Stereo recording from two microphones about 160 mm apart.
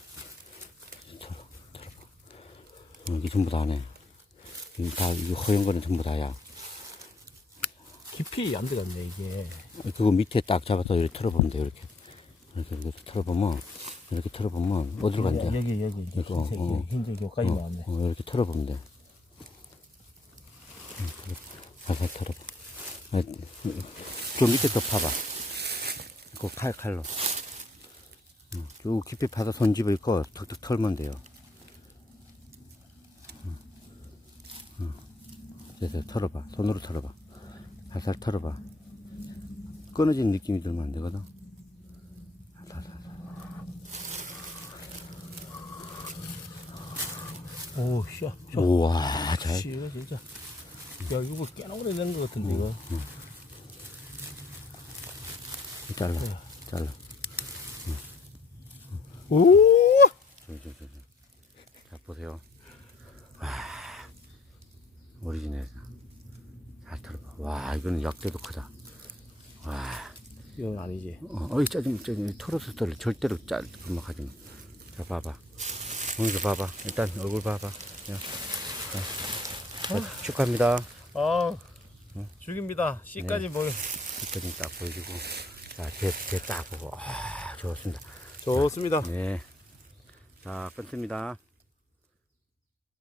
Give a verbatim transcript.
이게 전부 다네. 다 이거 허연 거는 전부 다야. 깊이 안 들어갔네 이게. 그거 밑에 딱 잡아서 이렇게 털어보면 돼. 이렇게 이렇게, 이렇게 털어보면 이렇게 털어보면 어디로 간대? 여기 여기 이거 흰색, 어, 흰색 여기까지 어, 나왔네. 어, 이렇게 털어보면 돼. 살살 털어봐. 저 밑에 더 파봐. 그 칼 칼로. 쭉 깊이 파서 손 집어 있고 턱턱 털면 돼요. 그래서 털어봐. 손으로 털어봐. 살살 털어봐. 끊어진 느낌이 들면 안 되거든. 오, 샤. 우와, 잘. 이거 진짜. 야, 이거 꽤나 오래 되는 것 같은데, 응, 이거. 응. 잘라. 네. 잘라. 응. 오! 저, 저, 저, 저. 자, 보세요. 와. 오리지널. 잘 털어봐. 와, 이거는 약대도 크다. 와. 이건 아니지. 어, 어이, 짜증, 짜증. 털어서 털어. 절대로 짜, 금방 하지 마. 자, 봐봐. 오늘도 봐봐. 일단 얼굴 봐봐. 야. 자, 어? 축하합니다. 아, 응? 죽입니다. C까지 네. 뭘. C까지 딱 보여주고. 자, 제, 제 딱 보고. 아, 좋습니다. 좋습니다. 자, 네. 자, 끊습니다.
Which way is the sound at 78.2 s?
25° right (ahead or behind).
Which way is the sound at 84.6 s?
75° right (ahead or behind).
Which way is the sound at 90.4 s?
5° left (ahead or behind).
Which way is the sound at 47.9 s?
20° left (ahead or behind).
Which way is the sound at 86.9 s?
5° left (ahead or behind).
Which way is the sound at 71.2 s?
5° right (ahead or behind).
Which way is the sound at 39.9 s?
25° left (ahead or behind).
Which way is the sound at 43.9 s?
50° right (ahead or behind).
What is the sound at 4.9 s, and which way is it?
Speech, 35° left (ahead or behind).